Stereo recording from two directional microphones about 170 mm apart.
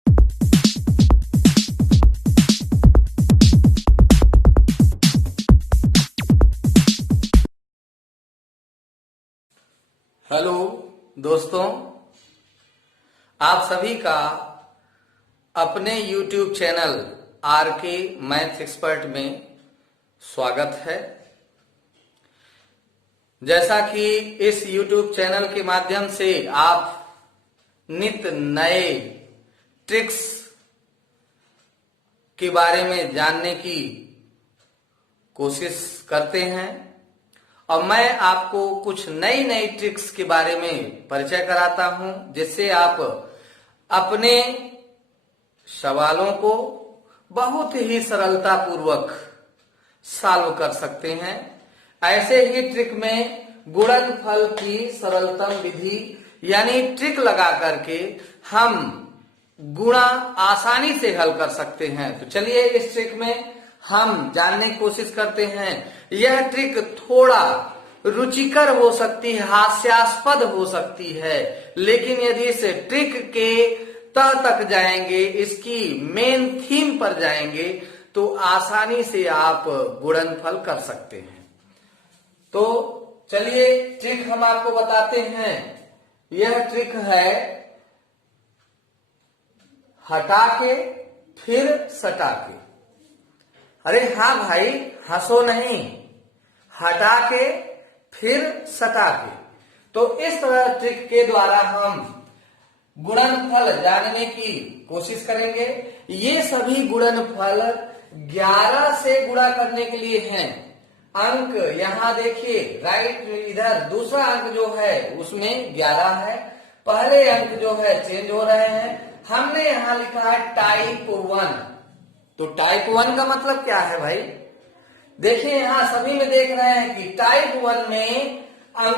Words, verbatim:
Hello दोस्तों, आप सभी का अपने यूट्यूब चैनल आर के मैथ्स एक्सपर्ट में स्वागत है। जैसा कि इस यूट्यूब चैनल के माध्यम से आप नित नए ट्रिक्स के बारे में जानने की कोशिश करते हैं और मैं आपको कुछ नई नई ट्रिक्स के बारे में परिचय कराता हूं, जिससे आप अपने सवालों को बहुत ही सरलता पूर्वक सॉल्व कर सकते हैं। ऐसे ही ट्रिक में गुणनफल की सरलतम विधि यानी ट्रिक लगा करके हम गुणा आसानी से हल कर सकते हैं। तो चलिए इस ट्रिक में हम जानने की कोशिश करते हैं। यह ट्रिक थोड़ा रुचिकर हो सकती है, हास्यास्पद हो सकती है, लेकिन यदि इस ट्रिक के तह तक जाएंगे, इसकी मेन थीम पर जाएंगे, तो आसानी से आप गुणनफल कर सकते हैं। तो चलिए ट्रिक हम आपको बताते हैं। यह ट्रिक है हटा के फिर सटा के। अरे हाँ भाई, हंसो नहीं, हटा के फिर सटा के। तो इस तरह ट्रिक के द्वारा हम गुणनफल जानने की कोशिश करेंगे। ये सभी गुणनफल ग्यारह से गुणा करने के लिए हैं। अंक यहां देखिए, राइट इधर दूसरा अंक जो है उसमें ग्यारह है, पहले अंक जो है चेंज हो रहे हैं। हमने यहां लिखा है टाइप वन। तो टाइप वन का मतलब क्या है भाई? देखिए यहां सभी में देख रहे हैं कि टाइप वन में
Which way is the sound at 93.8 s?
15° left (ahead or behind).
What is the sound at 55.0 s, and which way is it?
Speech, 25° right (ahead or behind).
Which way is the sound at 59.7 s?
5° left (ahead or behind).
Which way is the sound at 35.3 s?
Centre (ahead or behind).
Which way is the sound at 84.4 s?
35° left (ahead or behind).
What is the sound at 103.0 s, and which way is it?
Speech, 35° left (ahead or behind).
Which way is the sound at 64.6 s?
15° left (ahead or behind).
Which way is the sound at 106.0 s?
40° left (ahead or behind).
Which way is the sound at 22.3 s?
Centre (ahead or behind).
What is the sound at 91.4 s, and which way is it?
A woman's voice, 25° left (ahead or behind).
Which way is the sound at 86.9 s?
30° left (ahead or behind).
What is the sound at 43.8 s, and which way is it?
Speech, centre (ahead or behind).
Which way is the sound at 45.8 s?
Centre (ahead or behind).